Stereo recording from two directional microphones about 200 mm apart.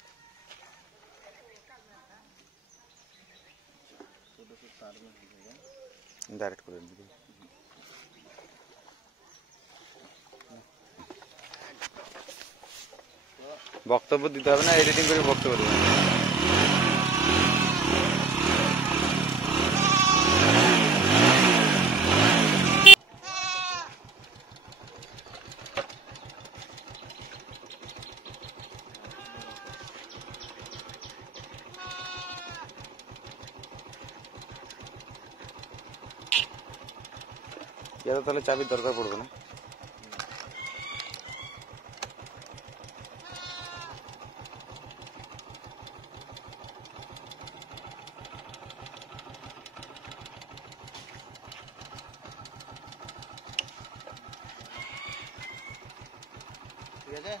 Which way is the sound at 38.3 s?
35° left (ahead or behind).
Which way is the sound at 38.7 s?
20° left (ahead or behind).